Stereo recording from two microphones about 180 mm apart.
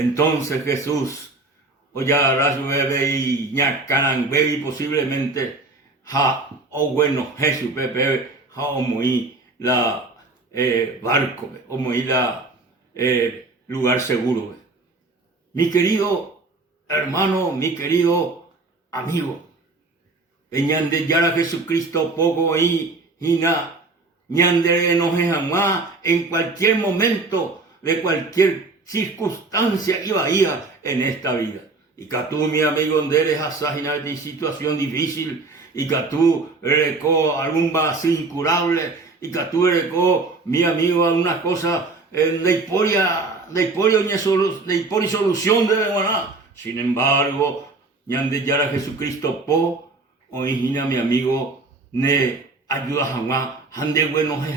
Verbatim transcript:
Entonces Jesús, Oyarasubebe, Ñacanangbe, y posiblemente, ja, o bueno, Jesús, Pepe, ja, o muy la eh, barco, o muy la eh, lugar seguro. Mi querido hermano, mi querido amigo, ñande yara Jesucristo poco y hina, ñande enoje jamás, en cualquier momento, de cualquier circunstancia iba a ir en esta vida. Y que tú, mi amigo, donde eres asajina de situación difícil, y que tú eres algún vacío incurable, y que tú eres, mi amigo, algunas cosas de hiporia, de hiporia, de hiporia solución de demora. Sin embargo, ñande yara Jesucristo po, o mi amigo, ne ayuda jamás, ande bueno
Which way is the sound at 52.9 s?
15° left (ahead or behind).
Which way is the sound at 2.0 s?
15° left (ahead or behind).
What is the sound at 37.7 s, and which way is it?
A man's voice, 15° left (ahead or behind).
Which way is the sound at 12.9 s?
15° left (ahead or behind).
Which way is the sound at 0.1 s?
15° left (ahead or behind).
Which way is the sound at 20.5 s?
20° left (ahead or behind).